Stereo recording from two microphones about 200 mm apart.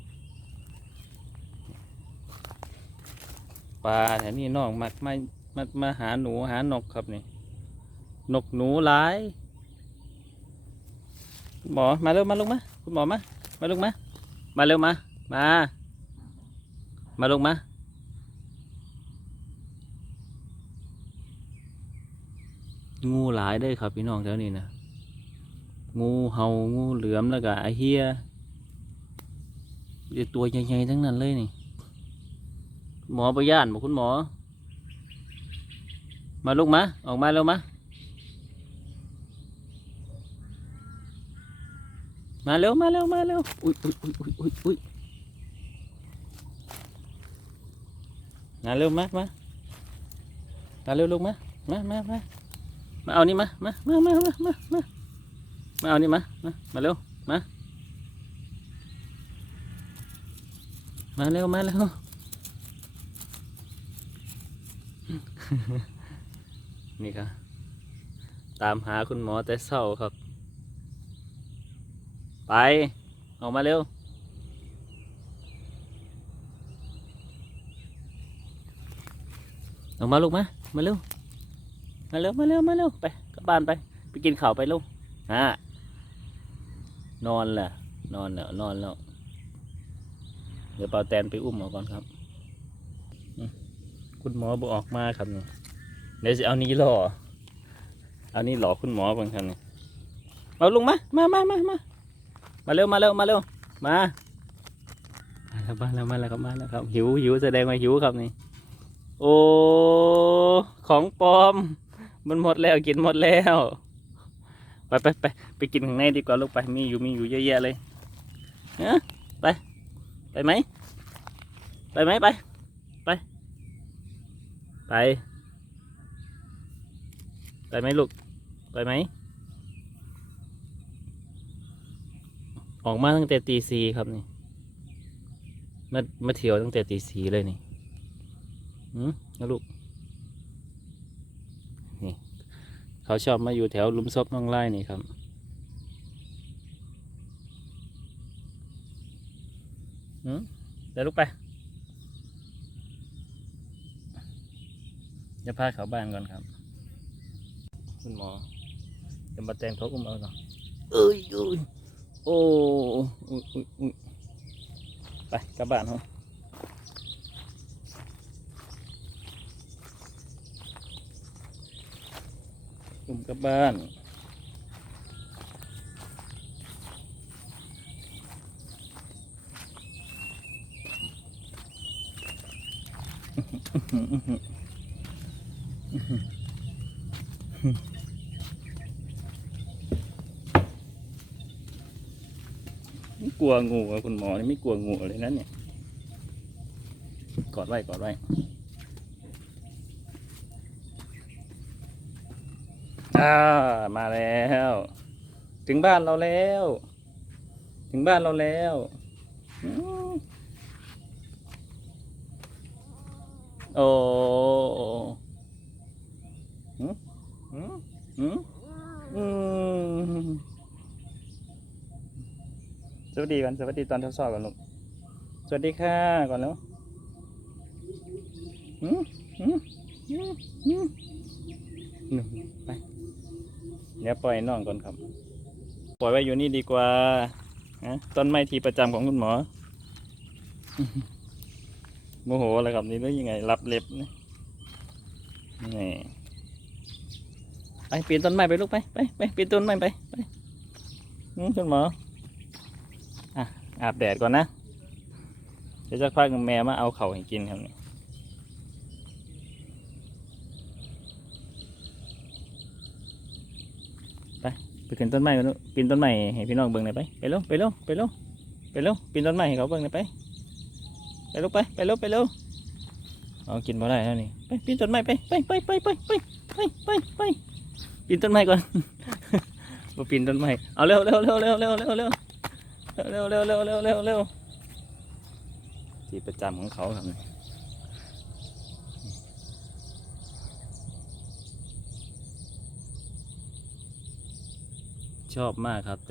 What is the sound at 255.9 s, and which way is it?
Speech, 5° left (ahead or behind).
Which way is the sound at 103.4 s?
10° right (ahead or behind).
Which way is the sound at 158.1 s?
30° right (ahead or behind).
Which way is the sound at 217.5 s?
10° left (ahead or behind).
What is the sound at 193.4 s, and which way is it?
Speech, 5° right (ahead or behind).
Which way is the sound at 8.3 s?
5° right (ahead or behind).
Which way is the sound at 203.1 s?
5° right (ahead or behind).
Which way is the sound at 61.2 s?
Centre (ahead or behind).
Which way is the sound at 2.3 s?
20° right (ahead or behind).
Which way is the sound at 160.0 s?
15° left (ahead or behind).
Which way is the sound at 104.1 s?
15° right (ahead or behind).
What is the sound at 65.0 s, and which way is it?
Wild animals, centre (ahead or behind).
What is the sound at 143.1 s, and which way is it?
Speech, centre (ahead or behind).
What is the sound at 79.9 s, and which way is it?
Speech, centre (ahead or behind).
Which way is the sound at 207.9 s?
5° right (ahead or behind).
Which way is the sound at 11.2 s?
5° left (ahead or behind).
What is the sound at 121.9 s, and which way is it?
Speech, 5° left (ahead or behind).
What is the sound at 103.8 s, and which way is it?
Speech, 10° left (ahead or behind).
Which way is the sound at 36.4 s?
Centre (ahead or behind).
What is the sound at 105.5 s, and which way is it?
Speech, 5° left (ahead or behind).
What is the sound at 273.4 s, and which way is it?
Speech, centre (ahead or behind).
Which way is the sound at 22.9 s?
Centre (ahead or behind).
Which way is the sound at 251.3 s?
5° left (ahead or behind).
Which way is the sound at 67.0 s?
5° left (ahead or behind).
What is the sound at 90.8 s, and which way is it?
Speech, 10° right (ahead or behind).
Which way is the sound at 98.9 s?
Centre (ahead or behind).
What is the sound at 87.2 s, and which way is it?
Speech, 10° right (ahead or behind).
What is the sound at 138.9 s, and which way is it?
Speech, centre (ahead or behind).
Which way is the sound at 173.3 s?
Centre (ahead or behind).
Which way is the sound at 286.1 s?
5° right (ahead or behind).